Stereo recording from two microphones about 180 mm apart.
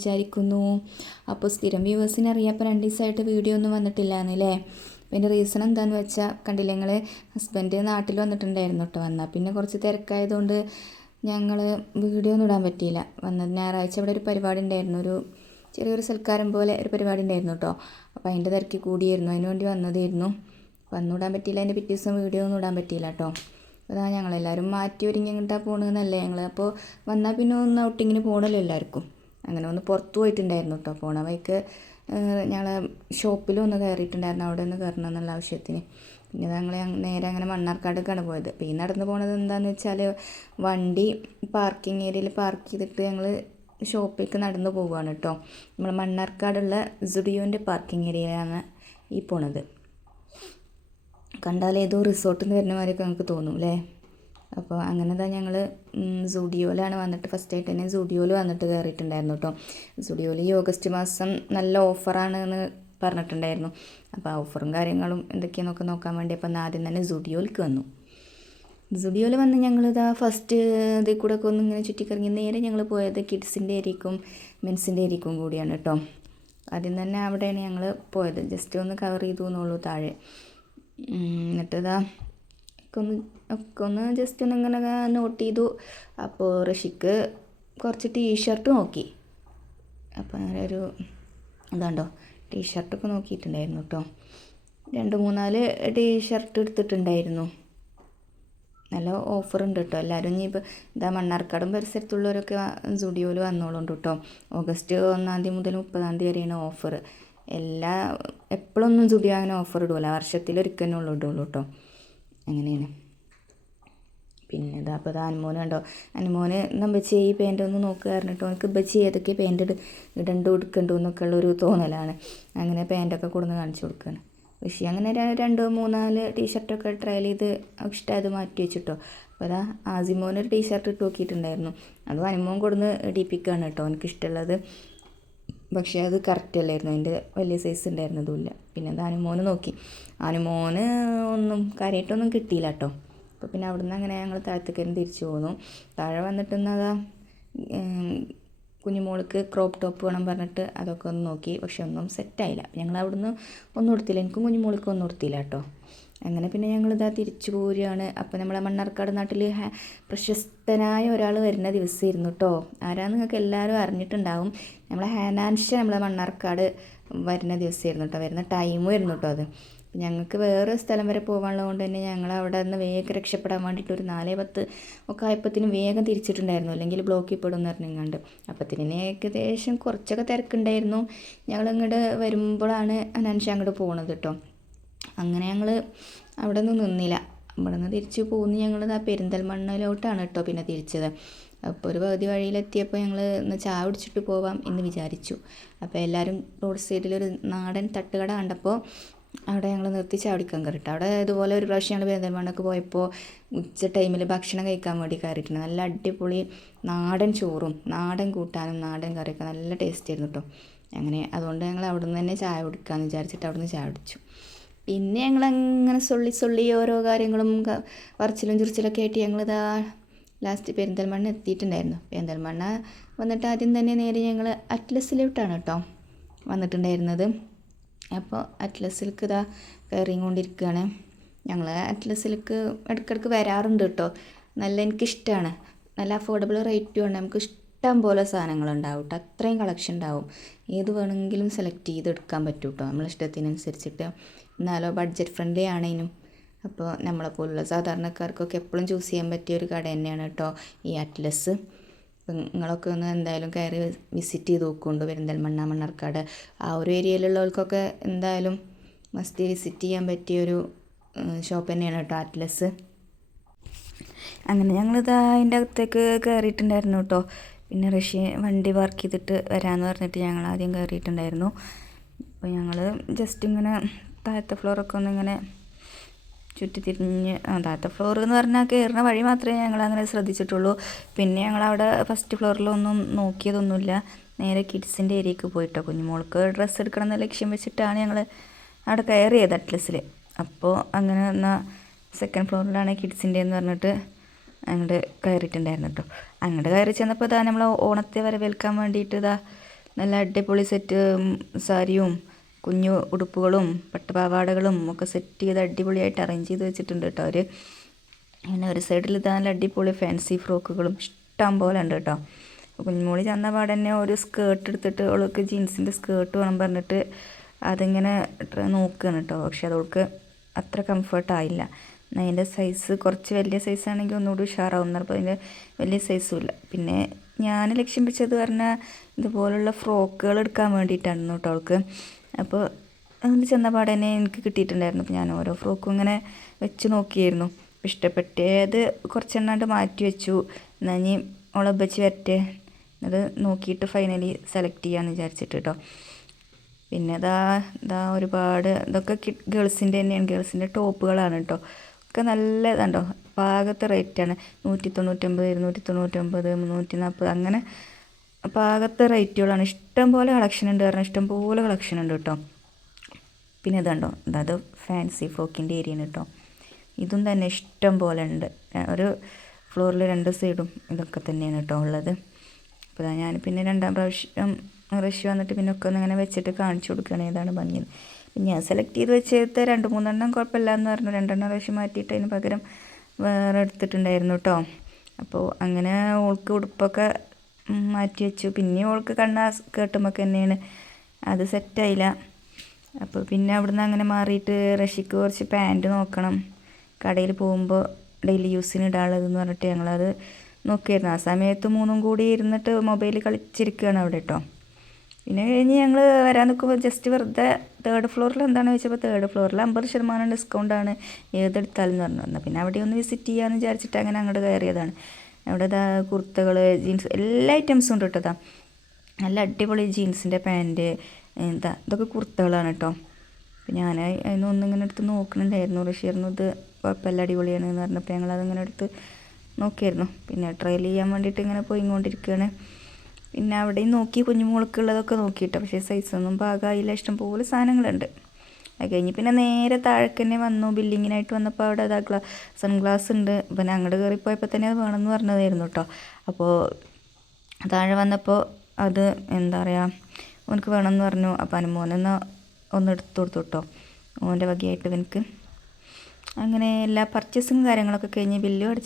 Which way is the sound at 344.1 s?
5° left (ahead or behind).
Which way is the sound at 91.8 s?
5° left (ahead or behind).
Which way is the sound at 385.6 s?
5° left (ahead or behind).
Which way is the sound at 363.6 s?
10° left (ahead or behind).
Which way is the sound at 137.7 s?
15° left (ahead or behind).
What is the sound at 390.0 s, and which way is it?
Speech, 5° left (ahead or behind).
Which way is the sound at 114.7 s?
15° left (ahead or behind).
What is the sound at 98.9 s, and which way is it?
A woman's voice, 10° left (ahead or behind).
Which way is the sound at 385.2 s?
20° left (ahead or behind).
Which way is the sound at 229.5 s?
Centre (ahead or behind).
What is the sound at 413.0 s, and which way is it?
A woman's voice, 5° left (ahead or behind).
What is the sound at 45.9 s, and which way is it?
Speech, 10° left (ahead or behind).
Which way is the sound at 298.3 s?
5° left (ahead or behind).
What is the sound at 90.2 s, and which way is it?
A woman's voice, 10° left (ahead or behind).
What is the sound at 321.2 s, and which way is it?
Speech, 10° left (ahead or behind).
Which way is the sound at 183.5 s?
5° left (ahead or behind).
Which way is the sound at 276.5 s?
10° left (ahead or behind).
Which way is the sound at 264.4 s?
10° left (ahead or behind).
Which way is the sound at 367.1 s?
5° left (ahead or behind).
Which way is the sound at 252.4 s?
5° right (ahead or behind).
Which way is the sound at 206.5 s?
5° left (ahead or behind).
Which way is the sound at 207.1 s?
10° left (ahead or behind).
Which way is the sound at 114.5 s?
15° left (ahead or behind).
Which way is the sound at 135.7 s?
20° left (ahead or behind).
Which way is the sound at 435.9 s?
5° left (ahead or behind).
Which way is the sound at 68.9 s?
10° left (ahead or behind).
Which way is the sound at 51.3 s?
15° left (ahead or behind).